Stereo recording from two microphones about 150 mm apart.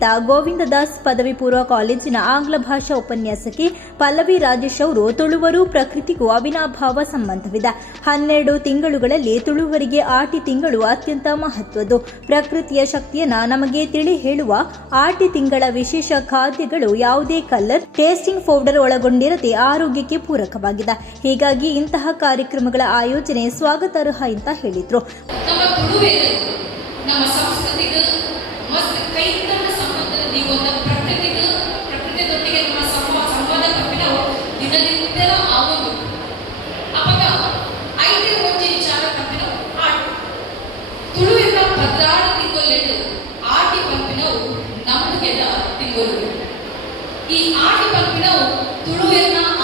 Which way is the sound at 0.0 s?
15° left (ahead or behind).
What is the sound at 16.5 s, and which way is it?
A woman's voice, 15° left (ahead or behind).